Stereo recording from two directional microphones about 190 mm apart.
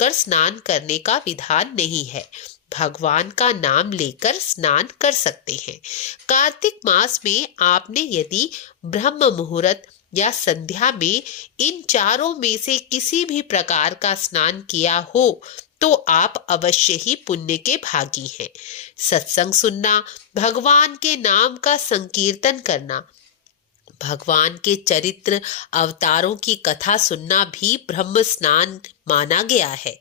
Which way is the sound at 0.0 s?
40° left (ahead or behind).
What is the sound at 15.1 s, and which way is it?
Speech, 35° left (ahead or behind).